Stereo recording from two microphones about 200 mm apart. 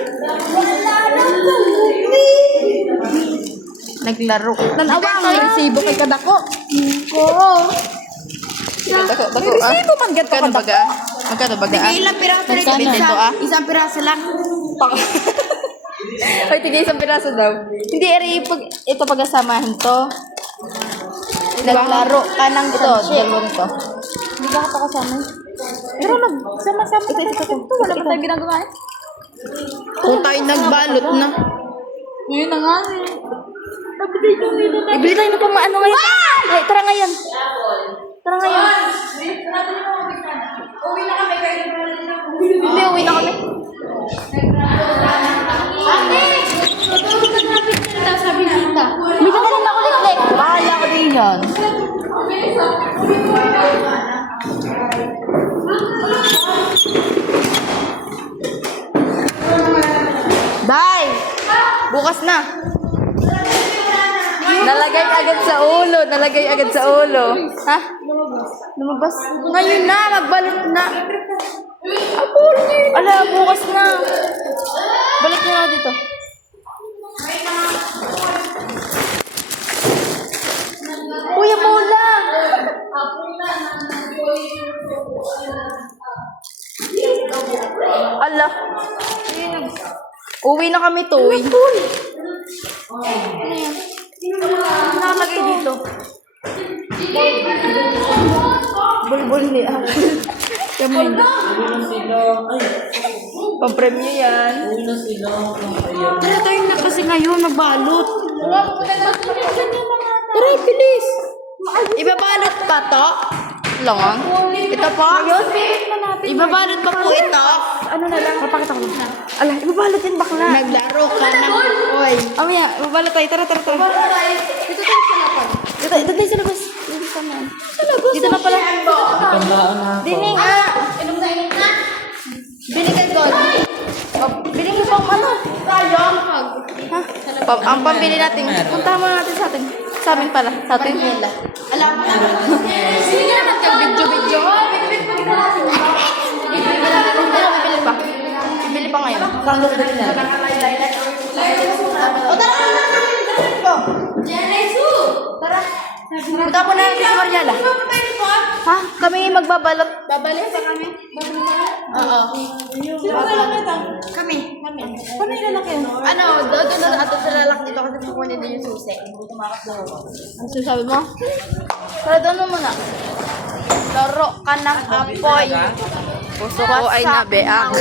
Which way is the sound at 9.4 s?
15° left (ahead or behind).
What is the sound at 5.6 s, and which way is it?
Speech, 25° left (ahead or behind).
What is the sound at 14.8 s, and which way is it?
Speech, 35° left (ahead or behind).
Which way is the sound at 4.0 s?
10° left (ahead or behind).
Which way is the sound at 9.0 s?
35° left (ahead or behind).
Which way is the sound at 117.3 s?
50° left (ahead or behind).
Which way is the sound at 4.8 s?
20° left (ahead or behind).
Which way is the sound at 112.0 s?
40° left (ahead or behind).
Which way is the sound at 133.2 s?
30° right (ahead or behind).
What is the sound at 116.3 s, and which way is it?
A woman's voice, 25° left (ahead or behind).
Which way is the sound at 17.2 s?
30° left (ahead or behind).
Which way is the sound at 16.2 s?
15° left (ahead or behind).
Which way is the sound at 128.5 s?
5° right (ahead or behind).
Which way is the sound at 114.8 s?
10° left (ahead or behind).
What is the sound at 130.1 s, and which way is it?
Speech, 5° right (ahead or behind).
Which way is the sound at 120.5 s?
45° left (ahead or behind).